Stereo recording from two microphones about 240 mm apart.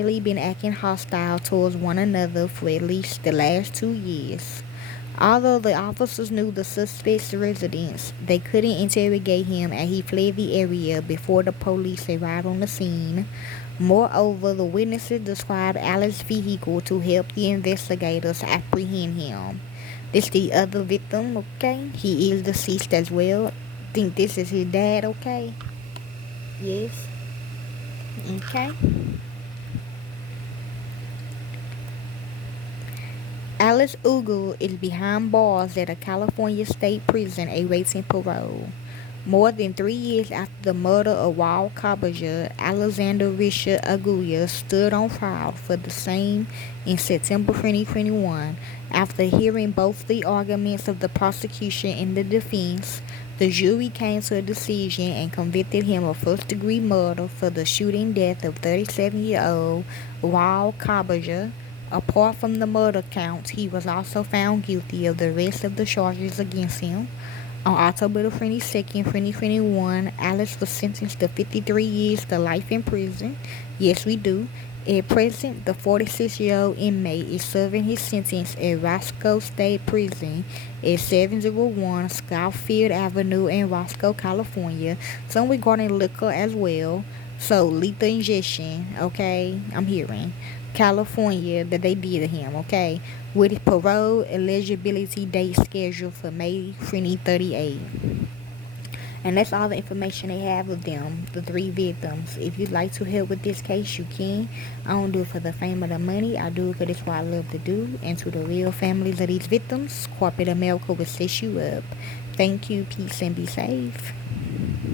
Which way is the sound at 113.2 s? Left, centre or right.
Left.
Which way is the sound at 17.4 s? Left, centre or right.
Left.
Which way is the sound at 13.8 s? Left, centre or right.
Left.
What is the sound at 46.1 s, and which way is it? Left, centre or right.
Speech, left.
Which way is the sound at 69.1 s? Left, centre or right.
Left.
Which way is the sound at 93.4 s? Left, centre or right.
Left.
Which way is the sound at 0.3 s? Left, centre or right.
Left.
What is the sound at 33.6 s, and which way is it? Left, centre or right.
Speech, left.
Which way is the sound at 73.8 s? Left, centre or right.
Left.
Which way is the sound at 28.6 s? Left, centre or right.
Left.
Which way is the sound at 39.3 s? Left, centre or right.
Left.